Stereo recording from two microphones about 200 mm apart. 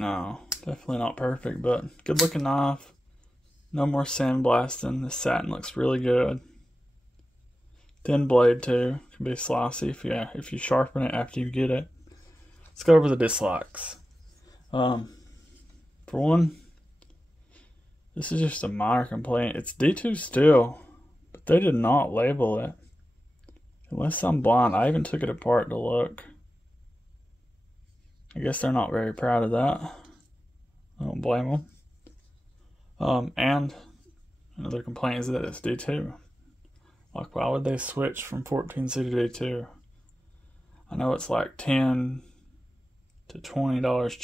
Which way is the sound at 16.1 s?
5° left (ahead or behind).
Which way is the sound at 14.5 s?
25° left (ahead or behind).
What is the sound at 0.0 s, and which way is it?
Speech, 5° left (ahead or behind).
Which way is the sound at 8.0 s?
5° left (ahead or behind).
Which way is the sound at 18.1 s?
5° left (ahead or behind).